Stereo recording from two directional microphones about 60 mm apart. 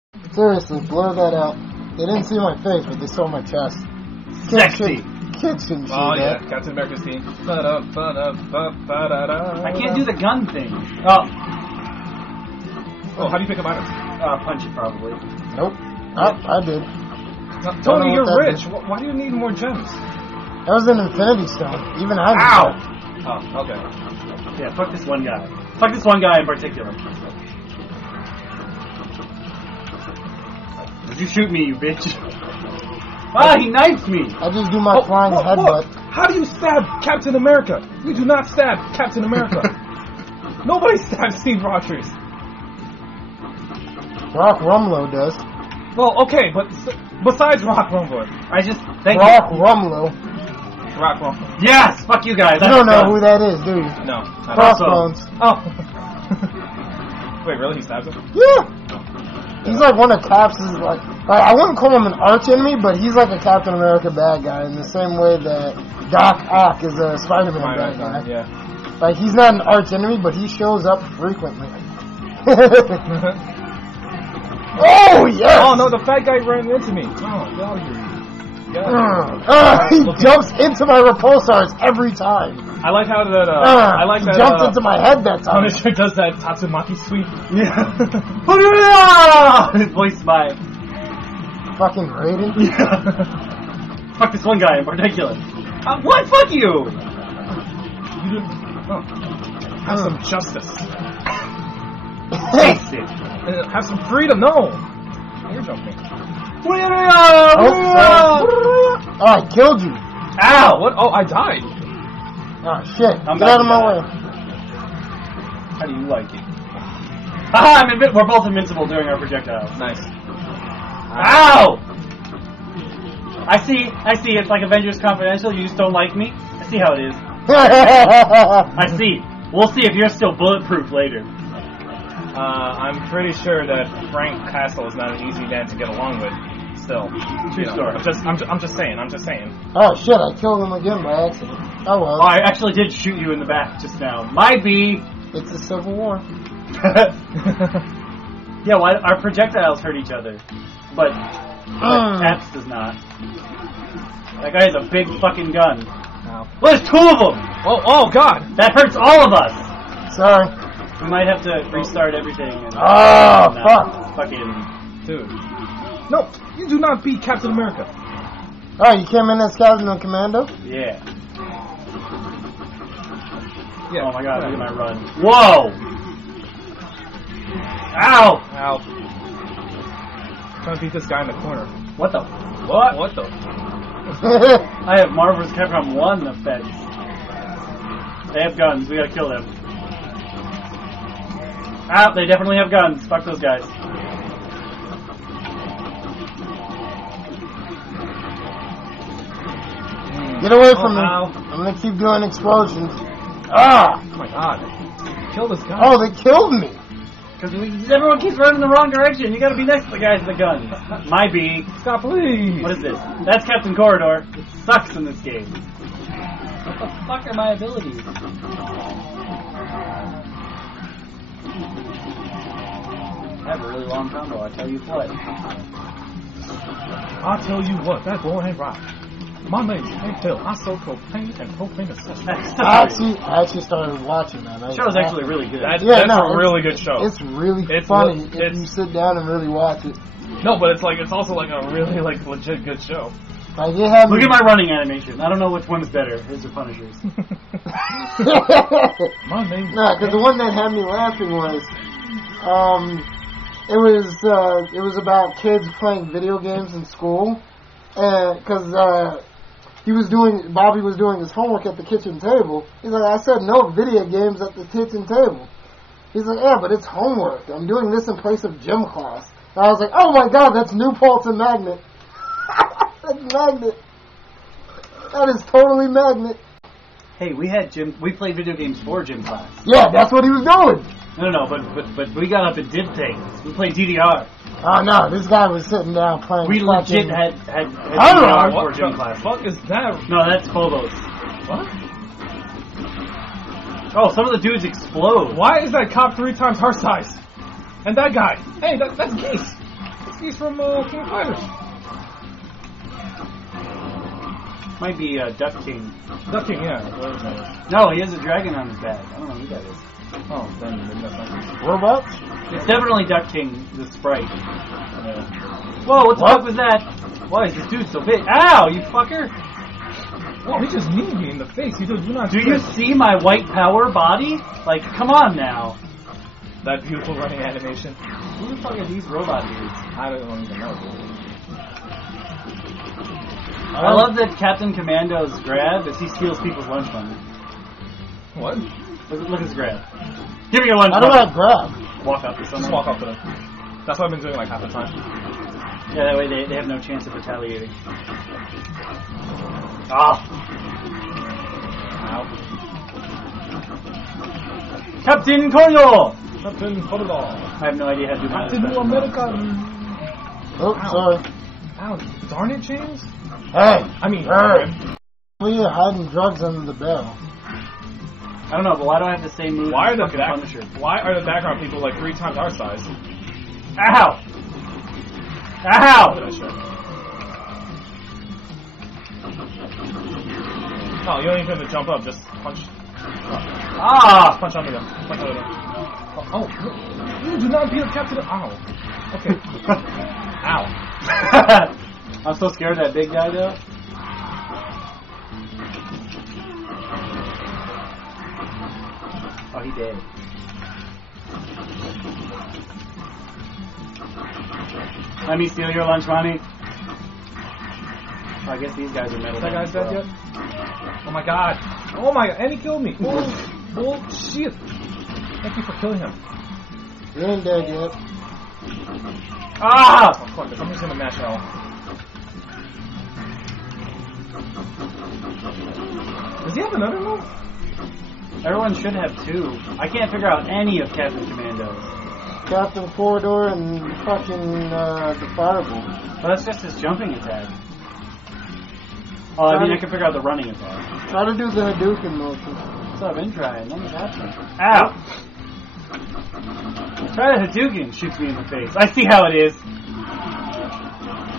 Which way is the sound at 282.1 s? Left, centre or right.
Centre.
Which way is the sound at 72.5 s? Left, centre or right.
Centre.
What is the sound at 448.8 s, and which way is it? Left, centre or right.
A man's voice, centre.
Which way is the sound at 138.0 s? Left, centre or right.
Left.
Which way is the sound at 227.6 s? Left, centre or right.
Centre.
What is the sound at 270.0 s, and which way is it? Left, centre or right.
Speech, centre.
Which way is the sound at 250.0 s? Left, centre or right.
Centre.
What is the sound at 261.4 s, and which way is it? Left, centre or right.
Speech, centre.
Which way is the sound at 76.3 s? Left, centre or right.
Left.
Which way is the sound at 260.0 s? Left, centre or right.
Centre.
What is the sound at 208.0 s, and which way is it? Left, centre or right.
A woman's voice, centre.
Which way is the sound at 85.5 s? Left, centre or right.
Left.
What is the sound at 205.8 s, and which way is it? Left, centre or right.
A woman's voice, centre.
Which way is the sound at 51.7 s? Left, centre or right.
Centre.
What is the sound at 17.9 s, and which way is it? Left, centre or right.
A man's voice, left.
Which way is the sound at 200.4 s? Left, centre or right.
Centre.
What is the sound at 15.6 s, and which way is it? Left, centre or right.
Speech, centre.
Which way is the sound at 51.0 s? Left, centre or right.
Left.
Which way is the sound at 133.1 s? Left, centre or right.
Left.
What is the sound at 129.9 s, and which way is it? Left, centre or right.
Speech, centre.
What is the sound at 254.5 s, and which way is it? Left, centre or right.
A man's voice, centre.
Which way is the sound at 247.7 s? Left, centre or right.
Left.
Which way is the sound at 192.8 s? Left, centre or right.
Centre.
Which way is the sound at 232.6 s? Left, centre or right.
Centre.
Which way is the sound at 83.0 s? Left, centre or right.
Centre.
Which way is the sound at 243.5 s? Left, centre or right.
Centre.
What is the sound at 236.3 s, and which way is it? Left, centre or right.
A man's voice, centre.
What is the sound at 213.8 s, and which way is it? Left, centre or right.
A man's voice, centre.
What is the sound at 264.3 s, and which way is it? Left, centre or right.
Speech, centre.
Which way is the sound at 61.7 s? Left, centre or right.
Centre.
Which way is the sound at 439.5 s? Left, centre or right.
Centre.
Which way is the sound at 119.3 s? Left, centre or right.
Left.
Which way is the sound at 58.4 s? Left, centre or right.
Centre.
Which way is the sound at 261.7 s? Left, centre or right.
Left.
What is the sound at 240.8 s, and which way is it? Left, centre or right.
Speech, left.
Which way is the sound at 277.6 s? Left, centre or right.
Centre.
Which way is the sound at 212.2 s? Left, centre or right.
Left.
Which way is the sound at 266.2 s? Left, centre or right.
Centre.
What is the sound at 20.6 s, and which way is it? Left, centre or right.
A man's voice, centre.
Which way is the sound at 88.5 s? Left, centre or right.
Centre.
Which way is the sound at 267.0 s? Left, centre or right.
Centre.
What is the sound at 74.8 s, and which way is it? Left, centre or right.
A man's voice, centre.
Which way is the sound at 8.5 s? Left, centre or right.
Left.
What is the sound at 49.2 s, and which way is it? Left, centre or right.
A man's voice, centre.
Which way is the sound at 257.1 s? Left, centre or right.
Centre.